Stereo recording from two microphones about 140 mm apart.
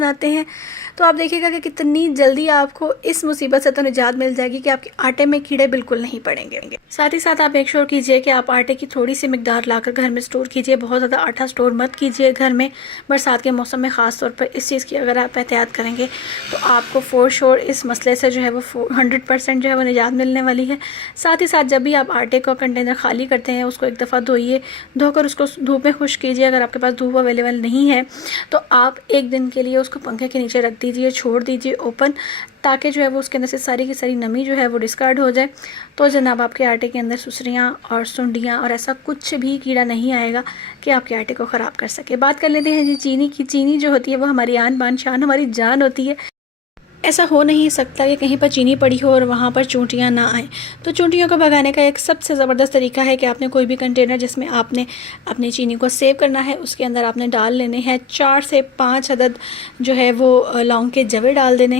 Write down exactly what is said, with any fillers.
बनाते हैं तो आप देखिएगा कि कितनी जल्दी आपको इस मुसीबत से तो निजात मिल जाएगी कि आपके आटे में कीड़े बिल्कुल नहीं पड़ेंगे। साथ ही साथ आप मेक श्योर कीजिए कि आप आटे की थोड़ी सी मिकदार लाकर घर में स्टोर कीजिए। बहुत ज़्यादा आटा स्टोर मत कीजिए घर में बरसात के मौसम में, ख़ास तौर पर इस चीज़ की अगर आप एहतियात करेंगे तो आपको फॉर श्योर इस मसले से जो है वो हंड्रेड परसेंट जो है वो निजात मिलने वाली है। साथ ही साथ जब भी आप आटे का कंटेनर खाली करते हैं उसको एक दफ़ा धोइए, धोकर उसको धूप में खुश्क कीजिए। अगर आपके पास धूप अवेलेबल नहीं है तो आप एक दिन के लिए उसको पंखे के नीचे रख दीजिए, छोड़ दीजिए ओपन, ताकि जो है वो उसके अंदर से सारी की सारी नमी जो है वो डिस्कार्ड हो जाए। तो जनाब आपके आटे के अंदर सुसरियाँ और सुंडियाँ और ऐसा कुछ भी कीड़ा नहीं आएगा कि आपके आटे को ख़राब कर सके। बात कर लेते हैं जी चीनी की। चीनी जो होती है वो हमारी आन बान शान, हमारी जान होती है। ऐसा हो नहीं सकता कि कहीं पर चीनी पड़ी हो और वहाँ पर चूंटियाँ ना आएँ। तो चूंटियों को भगाने का एक सबसे ज़बरदस्त तरीका है कि आपने कोई भी कंटेनर जिसमें आपने अपनी चीनी को सेव करना है उसके अंदर आपने डाल लेने हैं चार से पाँच अदद जो है वो लौंग के जवे डाल देने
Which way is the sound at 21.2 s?
40° left (ahead or behind).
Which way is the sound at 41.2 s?
45° left (ahead or behind).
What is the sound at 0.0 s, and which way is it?
A woman's voice, 25° left (ahead or behind).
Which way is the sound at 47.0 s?
55° left (ahead or behind).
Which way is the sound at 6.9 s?
45° left (ahead or behind).